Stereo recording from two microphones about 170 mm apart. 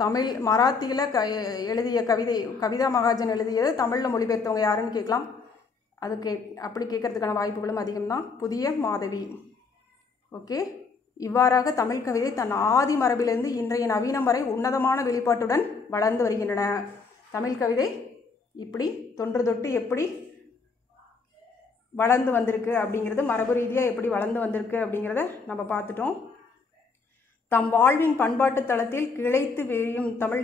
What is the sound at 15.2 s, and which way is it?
A woman's voice, 15° left (ahead or behind).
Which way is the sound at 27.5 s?
15° left (ahead or behind).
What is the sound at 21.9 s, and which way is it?
A woman's voice, 15° left (ahead or behind).